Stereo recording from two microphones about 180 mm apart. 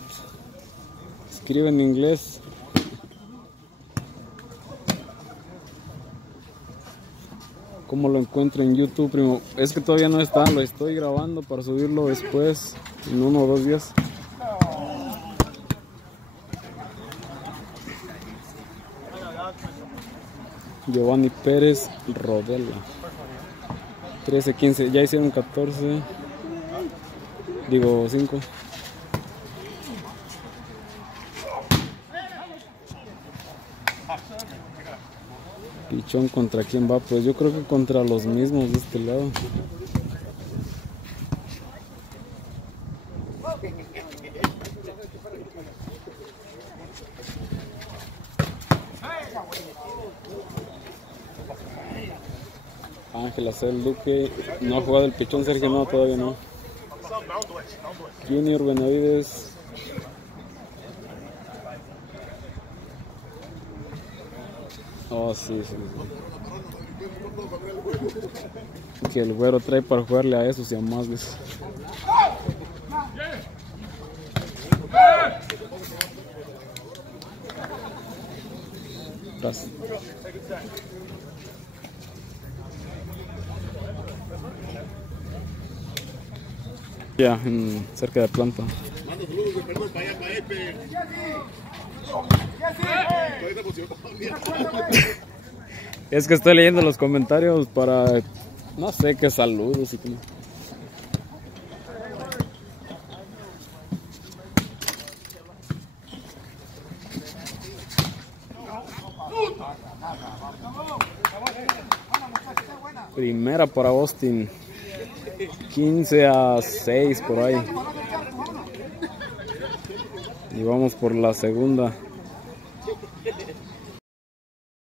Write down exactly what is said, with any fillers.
Escribe en inglés. ¿Cómo lo encuentro en YouTube, primo? Es que todavía no está, lo estoy grabando para subirlo después, en uno o dos días. Giovanni Pérez Rodela. trece, quince, ya hicieron catorce. Digo cinco. Pichón, ¿contra quién va? Pues yo creo que contra los mismos de este lado. Ángel Acel Duque. No ha jugado el pichón, Sergio, no, todavía no. Junior Benavides. Oh, sí, sí, sí. Que el güero trae para jugarle a esos y a más. ¿Ves? Gracias. Ya, en, cerca de planta. Es que estoy leyendo los comentarios para, no sé, qué saludos y qué. Primera para Austin. quince a seis por ahí. Y vamos por la segunda.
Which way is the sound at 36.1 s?
30° left (ahead or behind).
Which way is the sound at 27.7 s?
35° left (ahead or behind).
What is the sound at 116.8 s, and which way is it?
Speech, 15° left (ahead or behind).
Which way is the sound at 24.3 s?
35° left (ahead or behind).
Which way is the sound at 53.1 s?
30° left (ahead or behind).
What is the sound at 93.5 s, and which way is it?
Speech, 50° left (ahead or behind).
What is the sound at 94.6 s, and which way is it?
Speech, 40° left (ahead or behind).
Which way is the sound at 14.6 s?
10° left (ahead or behind).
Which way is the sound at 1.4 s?
30° left (ahead or behind).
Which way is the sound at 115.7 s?
20° left (ahead or behind).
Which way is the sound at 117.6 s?
45° left (ahead or behind).